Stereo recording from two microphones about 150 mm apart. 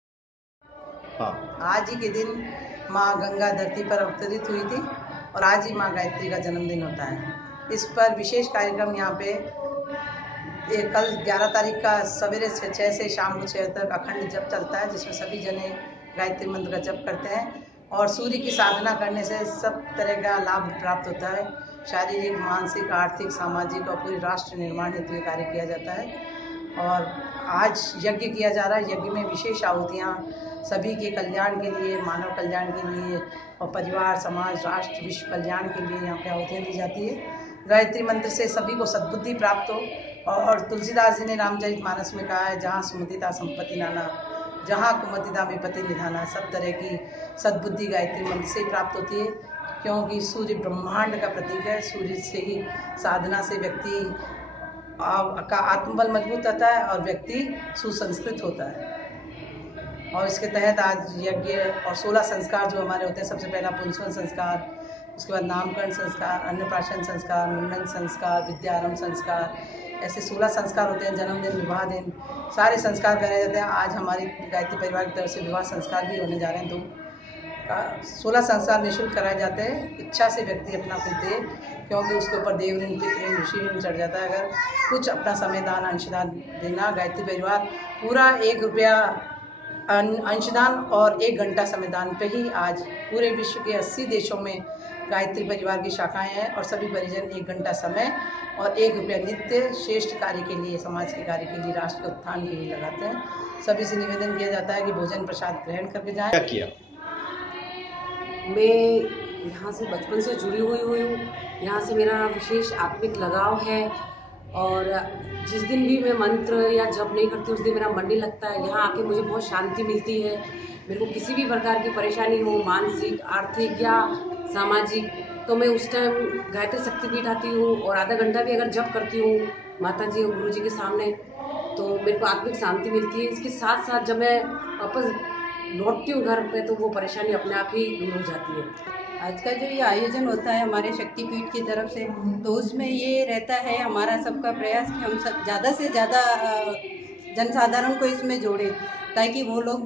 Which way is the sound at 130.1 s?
10° right (ahead or behind).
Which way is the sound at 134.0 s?
10° right (ahead or behind).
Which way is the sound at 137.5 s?
15° right (ahead or behind).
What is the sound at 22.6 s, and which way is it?
A woman's voice, centre (ahead or behind).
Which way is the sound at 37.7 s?
5° right (ahead or behind).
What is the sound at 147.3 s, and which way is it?
A woman's voice, 10° right (ahead or behind).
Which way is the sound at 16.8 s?
Centre (ahead or behind).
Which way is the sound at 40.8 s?
5° right (ahead or behind).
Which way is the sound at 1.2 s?
5° left (ahead or behind).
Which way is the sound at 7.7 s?
5° left (ahead or behind).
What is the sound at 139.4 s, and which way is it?
A woman's voice, 15° right (ahead or behind).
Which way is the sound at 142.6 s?
15° right (ahead or behind).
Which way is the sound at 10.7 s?
Centre (ahead or behind).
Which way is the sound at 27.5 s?
Centre (ahead or behind).